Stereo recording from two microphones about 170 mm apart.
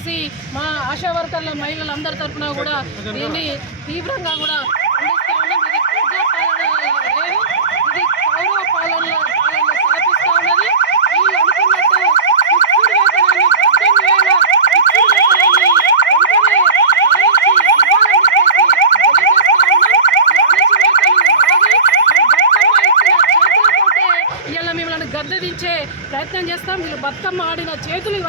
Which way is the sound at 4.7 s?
90° left.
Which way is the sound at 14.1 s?
90° left.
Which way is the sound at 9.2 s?
90° left.